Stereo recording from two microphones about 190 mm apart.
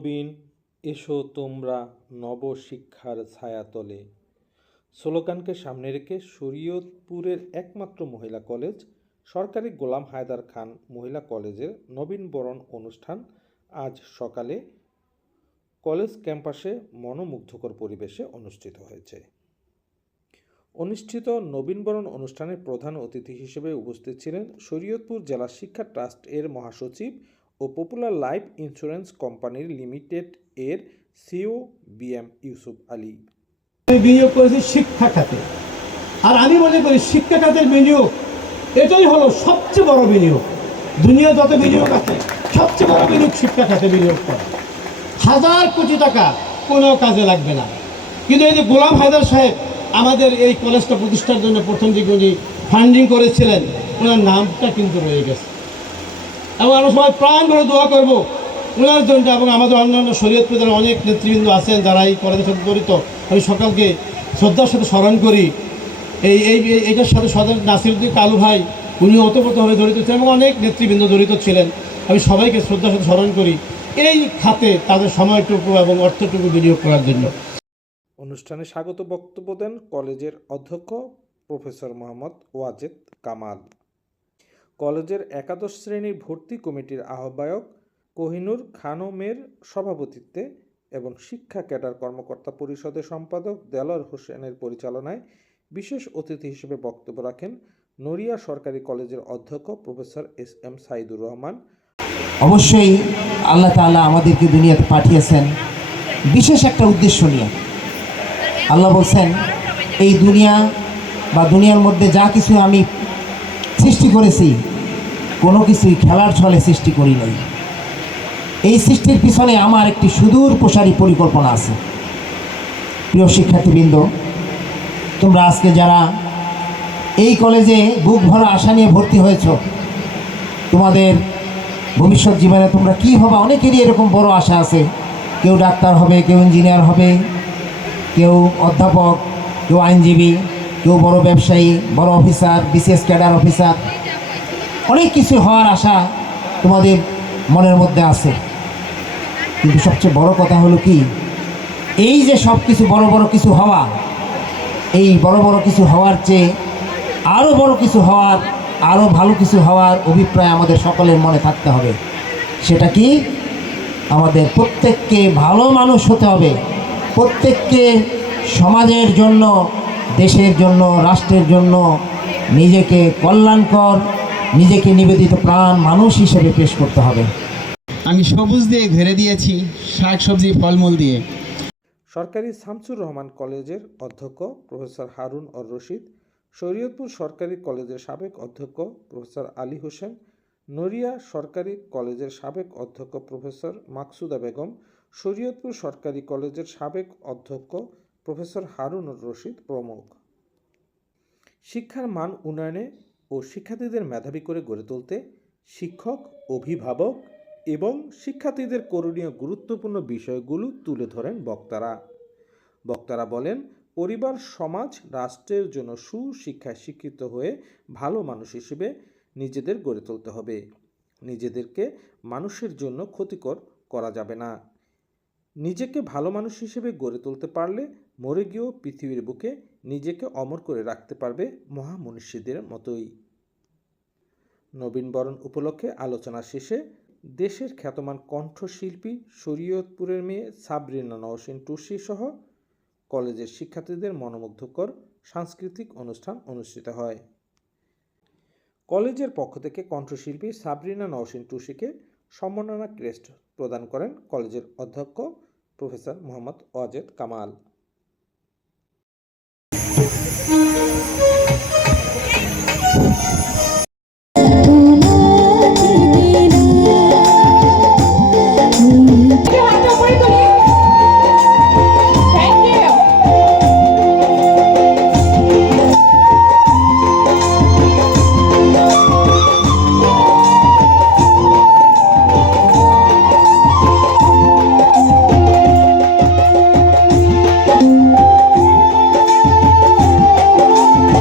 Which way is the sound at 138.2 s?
30° left (ahead or behind).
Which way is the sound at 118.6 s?
30° left (ahead or behind).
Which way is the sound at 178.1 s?
90° right.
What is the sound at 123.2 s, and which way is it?
A man's voice, 30° left (ahead or behind).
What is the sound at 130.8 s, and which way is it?
A man's voice, 30° left (ahead or behind).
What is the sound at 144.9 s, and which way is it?
A man's voice, 30° left (ahead or behind).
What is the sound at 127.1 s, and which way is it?
A man's voice, 30° left (ahead or behind).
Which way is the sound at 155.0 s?
30° left (ahead or behind).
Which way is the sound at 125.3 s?
30° left (ahead or behind).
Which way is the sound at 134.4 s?
30° left (ahead or behind).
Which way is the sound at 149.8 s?
30° left (ahead or behind).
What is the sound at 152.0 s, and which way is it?
A man's voice, 30° left (ahead or behind).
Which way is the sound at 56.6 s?
45° left (ahead or behind).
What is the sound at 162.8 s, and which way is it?
A man's voice, 30° left (ahead or behind).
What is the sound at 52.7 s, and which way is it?
A man's voice, 40° left (ahead or behind).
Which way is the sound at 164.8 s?
30° left (ahead or behind).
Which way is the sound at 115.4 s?
30° left (ahead or behind).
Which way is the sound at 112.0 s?
30° left (ahead or behind).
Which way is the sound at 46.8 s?
40° left (ahead or behind).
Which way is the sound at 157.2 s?
30° left (ahead or behind).